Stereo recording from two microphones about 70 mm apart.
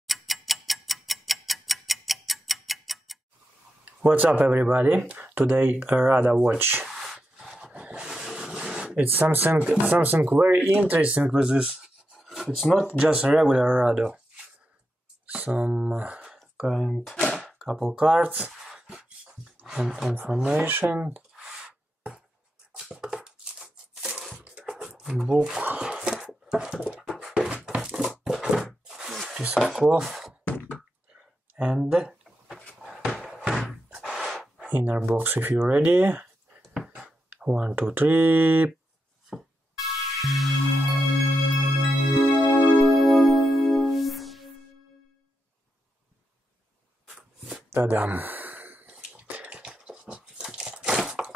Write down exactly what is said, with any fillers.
What's up, everybody? Today a Rada watch. It's something something very interesting with this. It's not just a regular Rada. Some kind couple cards and information. Book. Piece of cloth. And inner box if you're ready. One, two, three. Ta-dam.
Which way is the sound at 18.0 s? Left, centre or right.
Centre.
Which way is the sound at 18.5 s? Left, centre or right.
Centre.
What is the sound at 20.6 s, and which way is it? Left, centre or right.
Speech, right.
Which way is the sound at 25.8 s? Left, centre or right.
Centre.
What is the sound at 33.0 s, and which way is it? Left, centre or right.
Music, centre.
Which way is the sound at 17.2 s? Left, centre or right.
Centre.